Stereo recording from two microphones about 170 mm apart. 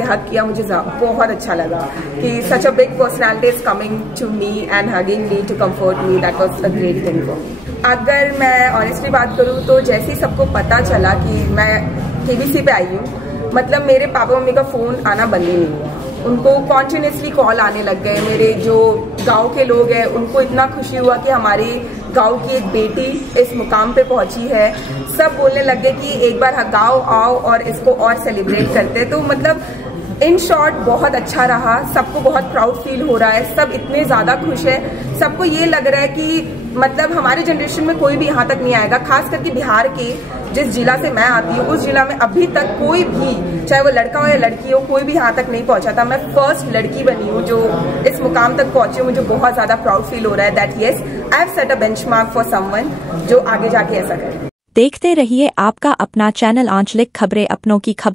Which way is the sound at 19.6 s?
20° right (ahead or behind).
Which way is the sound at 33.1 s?
20° right (ahead or behind).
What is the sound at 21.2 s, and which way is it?
A man's voice, 20° right (ahead or behind).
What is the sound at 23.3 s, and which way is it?
A woman's voice, 15° right (ahead or behind).